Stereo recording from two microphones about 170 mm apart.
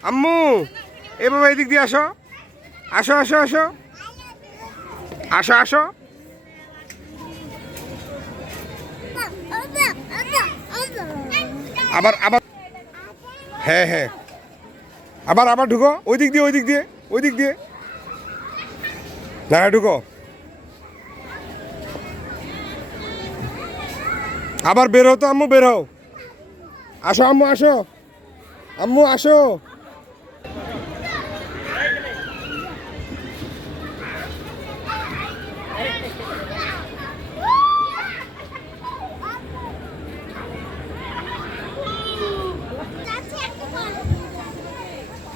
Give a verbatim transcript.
আম্মু এ বাবা এদিক দিয়ে আসো আসো আসো আসো আসো আসো আবার আবার হ্যাঁ হ্যাঁ আবার আবার ঢুকো ওই দিক দিয়ে ওই দিক দিয়ে ওই দিক দিয়ে হ্যাঁ ঢুকো আবার বের হও তো আম্মু বের হও আসো আম্মু আসো আম্মু আসো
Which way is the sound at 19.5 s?
10° left (ahead or behind).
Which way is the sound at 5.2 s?
5° left (ahead or behind).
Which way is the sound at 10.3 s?
Centre (ahead or behind).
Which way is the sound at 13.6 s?
5° left (ahead or behind).